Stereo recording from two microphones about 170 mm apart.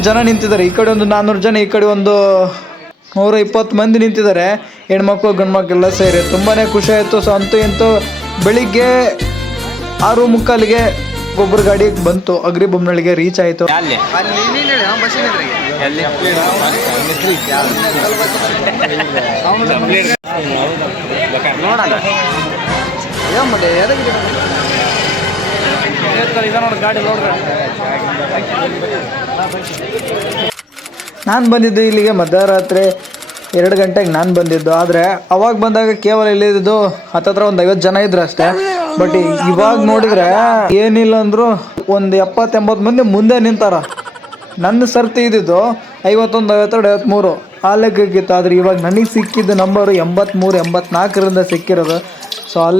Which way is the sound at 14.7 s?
10° left (ahead or behind).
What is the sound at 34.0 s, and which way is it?
Speech, centre (ahead or behind).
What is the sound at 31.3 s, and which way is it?
A man's voice, 10° left (ahead or behind).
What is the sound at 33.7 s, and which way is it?
Speech, 20° left (ahead or behind).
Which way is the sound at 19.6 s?
45° right (ahead or behind).